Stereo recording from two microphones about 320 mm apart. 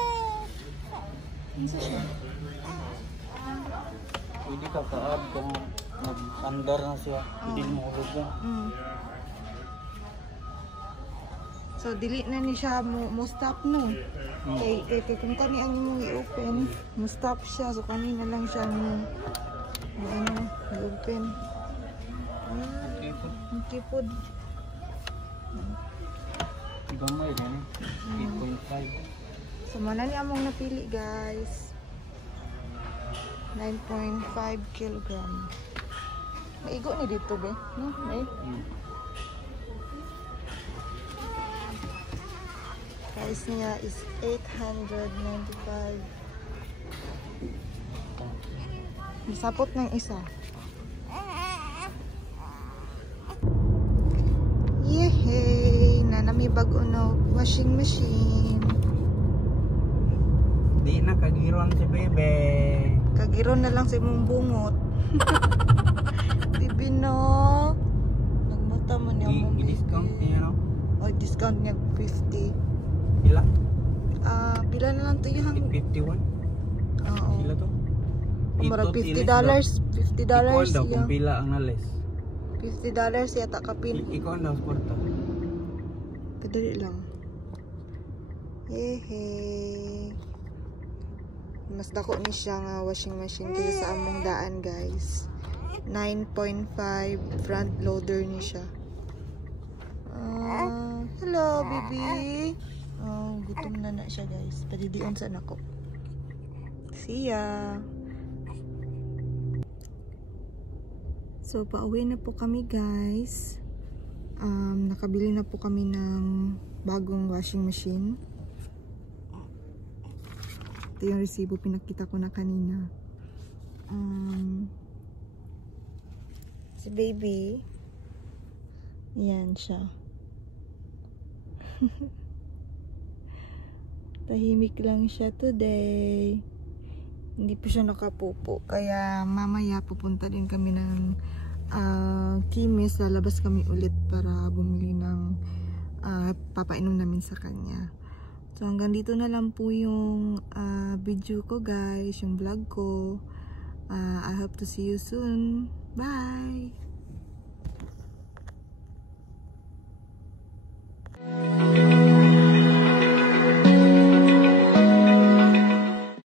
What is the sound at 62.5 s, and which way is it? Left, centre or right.
Speech, right.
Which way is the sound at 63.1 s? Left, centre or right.
Centre.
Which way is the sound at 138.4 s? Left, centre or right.
Centre.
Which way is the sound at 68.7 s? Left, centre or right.
Centre.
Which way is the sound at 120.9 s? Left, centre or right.
Centre.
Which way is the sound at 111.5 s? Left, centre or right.
Centre.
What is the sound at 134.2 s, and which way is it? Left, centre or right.
Music, centre.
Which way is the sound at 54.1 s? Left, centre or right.
Centre.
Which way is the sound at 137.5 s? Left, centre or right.
Right.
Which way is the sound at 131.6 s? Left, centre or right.
Centre.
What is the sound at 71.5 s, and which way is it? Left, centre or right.
Speech, centre.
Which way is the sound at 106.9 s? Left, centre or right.
Centre.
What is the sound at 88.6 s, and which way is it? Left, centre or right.
Speech, centre.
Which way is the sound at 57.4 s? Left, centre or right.
Centre.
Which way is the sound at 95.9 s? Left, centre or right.
Centre.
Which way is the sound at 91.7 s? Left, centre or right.
Centre.